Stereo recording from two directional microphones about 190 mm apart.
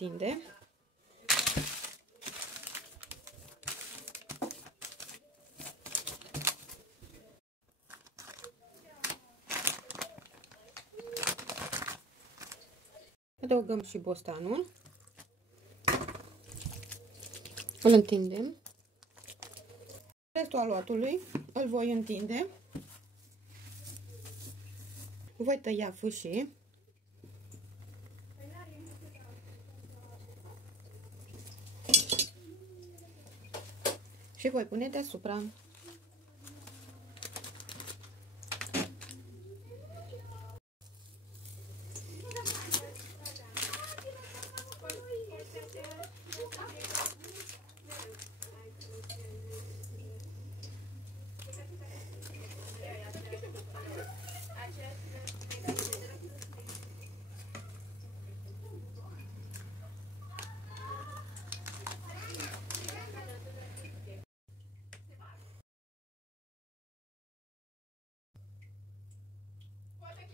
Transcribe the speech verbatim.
bittiğinde. Adăugăm și bostanul. Îl întindem. Restul aluatului îl voi întinde. Voi tăia fâșii. Și voi pune deasupra.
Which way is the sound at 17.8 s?
25° right (ahead or behind).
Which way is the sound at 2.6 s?
10° right (ahead or behind).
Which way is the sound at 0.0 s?
35° right (ahead or behind).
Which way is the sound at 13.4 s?
35° right (ahead or behind).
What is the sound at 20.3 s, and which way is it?
Speech, 35° right (ahead or behind).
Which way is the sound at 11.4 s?
15° right (ahead or behind).